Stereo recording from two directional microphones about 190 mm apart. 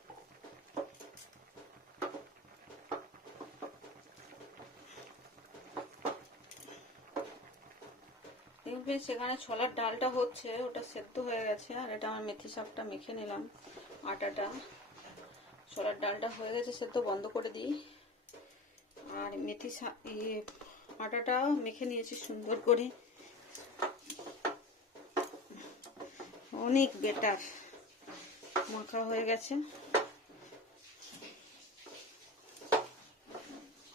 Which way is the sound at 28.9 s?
40° left (ahead or behind).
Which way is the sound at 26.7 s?
40° left (ahead or behind).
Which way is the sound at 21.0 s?
40° left (ahead or behind).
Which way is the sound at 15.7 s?
30° left (ahead or behind).